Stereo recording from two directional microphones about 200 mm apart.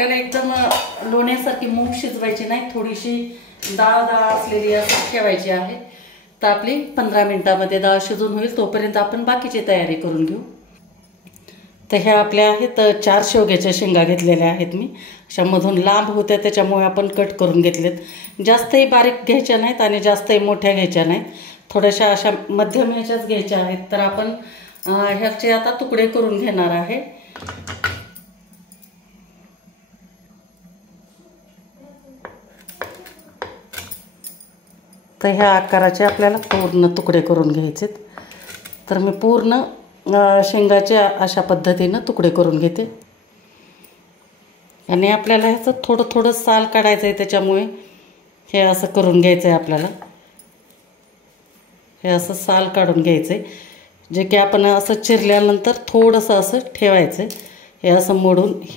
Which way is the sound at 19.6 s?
45° left (ahead or behind).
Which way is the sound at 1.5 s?
35° left (ahead or behind).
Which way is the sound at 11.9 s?
50° left (ahead or behind).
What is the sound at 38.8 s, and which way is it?
Speech, 25° left (ahead or behind).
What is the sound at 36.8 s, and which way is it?
Speech, 30° left (ahead or behind).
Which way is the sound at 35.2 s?
20° left (ahead or behind).